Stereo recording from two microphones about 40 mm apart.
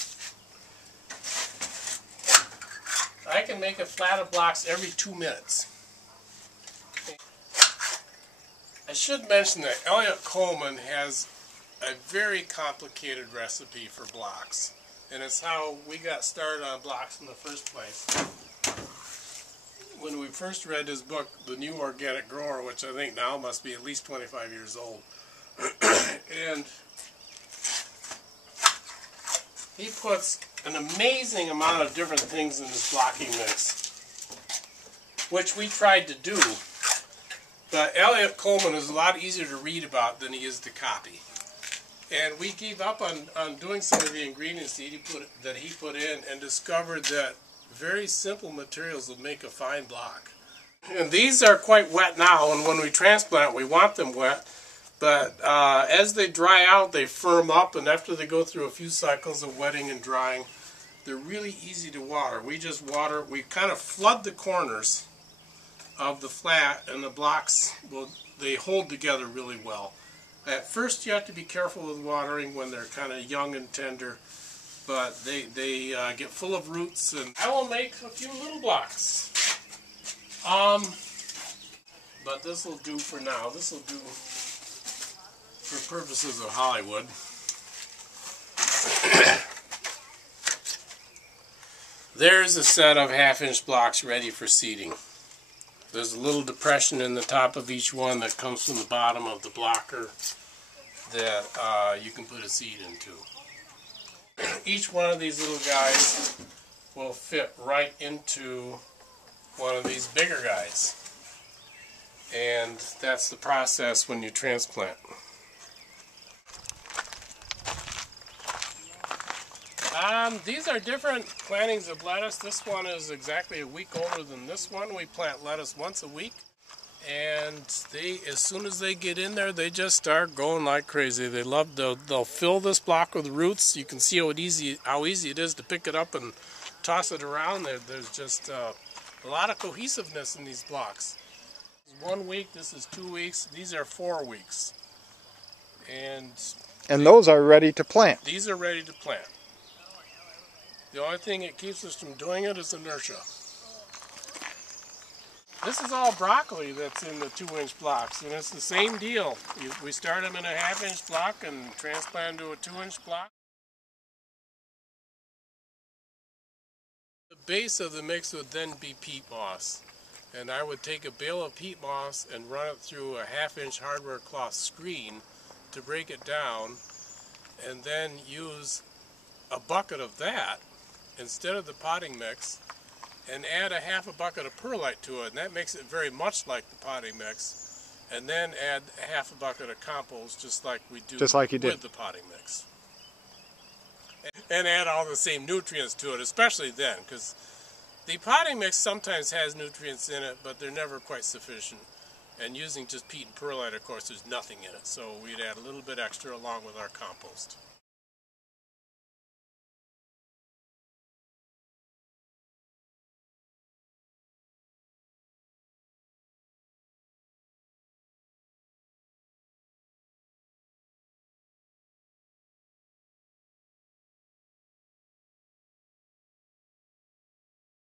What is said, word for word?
I can make a flat of blocks every two minutes. I should mention that Eliot Coleman has a very complicated recipe for blocks, and it's how we got started on blocks in the first place. When we first read his book, The New Organic Grower, which I think now must be at least twenty-five years old, and he puts an amazing amount of different things in his blocking mix, which we tried to do. But Eliot Coleman is a lot easier to read about than he is to copy. And we gave up on, on doing some of the ingredients that he, put, that he put in and discovered that very simple materials will make a fine block. And these are quite wet now, and when we transplant we want them wet. But uh, as they dry out, they firm up, and after they go through a few cycles of wetting and drying, they're really easy to water. We just water, we kind of flood the corners of the flat, and the blocks, well, they hold together really well. At first you have to be careful with watering when they're kind of young and tender, but they, they uh, get full of roots, and I will make a few little blocks. Um, but this will do for now. This will do for purposes of Hollywood. There's a set of half-inch blocks ready for seeding. There's a little depression in the top of each one that comes from the bottom of the blocker that uh, you can put a seed into. Each one of these little guys will fit right into one of these bigger guys. And that's the process when you transplant. Um, these are different plantings of lettuce. This one is exactly a week older than this one. We plant lettuce once a week, and they, as soon as they get in there, they just start going like crazy. They love, they'll, they'll fill this block with roots. You can see how easy how easy it is to pick it up and toss it around. There, there's just uh, a lot of cohesiveness in these blocks. This is one week. This is two weeks. These are four weeks, and and those are ready to plant. These are ready to plant. The only thing that keeps us from doing it is inertia. This is all broccoli that's in the two-inch blocks, and it's the same deal. You, we start them in a half-inch block and transplant to a two-inch block. The base of the mix would then be peat moss, and I would take a bale of peat moss and run it through a half-inch hardware cloth screen to break it down, and then use a bucket of that instead of the potting mix, and add a half a bucket of perlite to it, and that makes it very much like the potting mix, and then add a half a bucket of compost just like we do just like you with did. the potting mix. And add all the same nutrients to it, especially then, because the potting mix sometimes has nutrients in it, but they're never quite sufficient. And using just peat and perlite, of course, there's nothing in it, so we'd add a little bit extra along with our compost.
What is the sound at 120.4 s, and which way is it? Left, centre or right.
Speech, centre.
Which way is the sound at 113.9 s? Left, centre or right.
Centre.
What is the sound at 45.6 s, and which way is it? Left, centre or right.
Speech, centre.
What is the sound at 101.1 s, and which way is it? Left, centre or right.
Speech, right.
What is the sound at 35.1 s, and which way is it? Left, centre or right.
Speech, centre.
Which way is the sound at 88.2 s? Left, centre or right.
Centre.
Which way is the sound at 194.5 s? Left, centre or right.
Centre.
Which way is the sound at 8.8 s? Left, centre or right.
Centre.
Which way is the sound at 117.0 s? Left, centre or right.
Centre.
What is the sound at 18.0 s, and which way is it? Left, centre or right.
Door, centre.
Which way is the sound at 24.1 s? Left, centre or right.
Right.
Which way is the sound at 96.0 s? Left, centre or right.
Centre.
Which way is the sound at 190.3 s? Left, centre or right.
Centre.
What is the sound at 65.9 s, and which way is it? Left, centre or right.
Speech, centre.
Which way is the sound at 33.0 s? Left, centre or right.
Centre.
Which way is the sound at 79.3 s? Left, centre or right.
Centre.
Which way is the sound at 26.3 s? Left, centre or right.
Centre.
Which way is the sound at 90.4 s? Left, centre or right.
Centre.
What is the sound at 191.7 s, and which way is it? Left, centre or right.
Speech, centre.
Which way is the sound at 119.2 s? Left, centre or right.
Centre.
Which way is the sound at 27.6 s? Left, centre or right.
Centre.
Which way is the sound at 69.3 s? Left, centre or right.
Right.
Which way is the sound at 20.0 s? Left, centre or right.
Centre.